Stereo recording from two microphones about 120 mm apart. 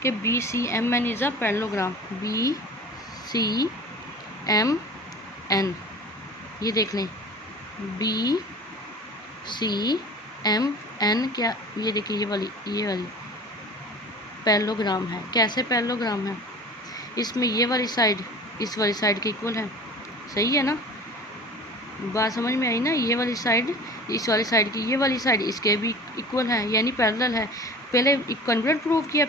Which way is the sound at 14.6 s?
35° left (ahead or behind).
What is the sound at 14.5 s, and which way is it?
Speech, 35° left (ahead or behind).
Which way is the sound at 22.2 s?
25° left (ahead or behind).